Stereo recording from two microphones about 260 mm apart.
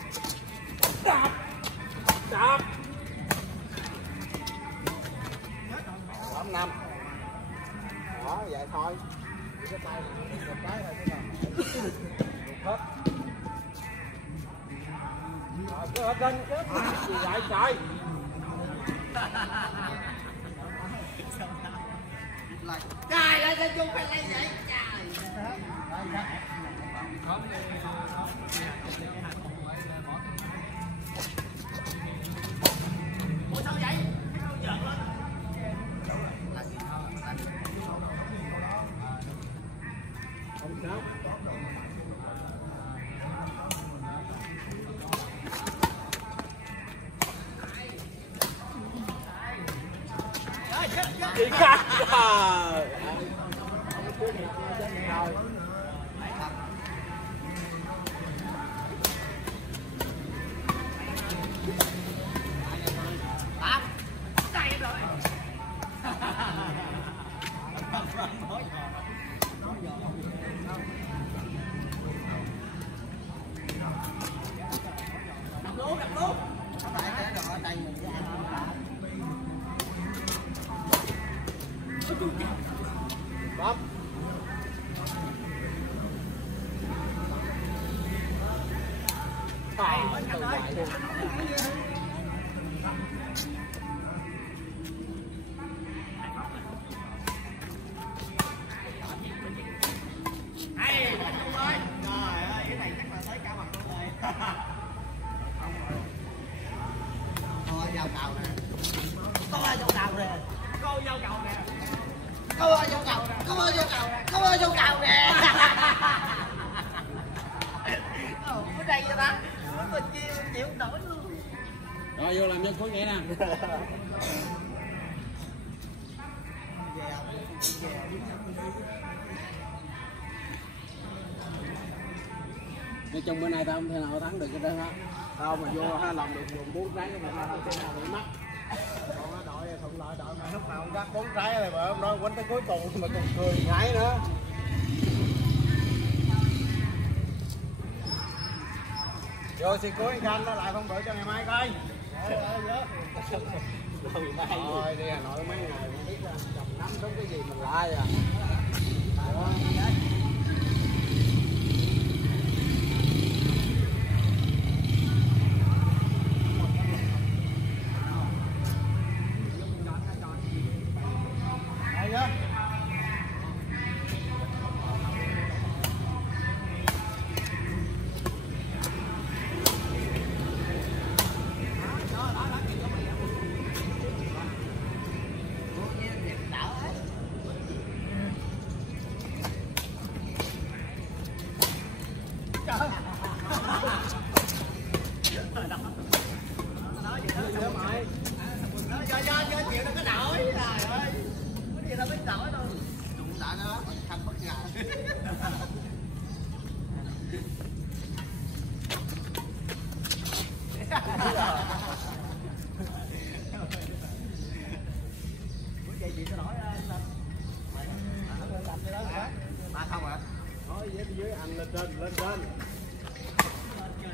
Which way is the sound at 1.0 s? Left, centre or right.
Right.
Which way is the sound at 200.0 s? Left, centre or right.
Centre.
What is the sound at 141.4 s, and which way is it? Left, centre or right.
Speech, centre.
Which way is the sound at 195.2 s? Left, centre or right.
Centre.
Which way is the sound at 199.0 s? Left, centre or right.
Centre.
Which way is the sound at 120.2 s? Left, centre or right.
Centre.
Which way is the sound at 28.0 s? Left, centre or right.
Centre.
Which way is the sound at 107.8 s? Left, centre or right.
Centre.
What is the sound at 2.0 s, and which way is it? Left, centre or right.
Music, centre.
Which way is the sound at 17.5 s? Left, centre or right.
Centre.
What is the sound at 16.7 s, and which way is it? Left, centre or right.
Speech, centre.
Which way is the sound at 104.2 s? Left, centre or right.
Centre.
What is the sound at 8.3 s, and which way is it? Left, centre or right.
Speech, centre.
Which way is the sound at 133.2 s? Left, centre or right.
Centre.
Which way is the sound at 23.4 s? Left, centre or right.
Centre.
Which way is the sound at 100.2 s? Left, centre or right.
Centre.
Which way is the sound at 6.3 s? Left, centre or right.
Centre.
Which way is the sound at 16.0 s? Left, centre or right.
Centre.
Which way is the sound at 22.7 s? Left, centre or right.
Centre.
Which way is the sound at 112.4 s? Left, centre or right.
Centre.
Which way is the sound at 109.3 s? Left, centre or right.
Centre.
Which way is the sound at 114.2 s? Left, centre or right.
Centre.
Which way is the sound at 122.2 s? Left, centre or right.
Centre.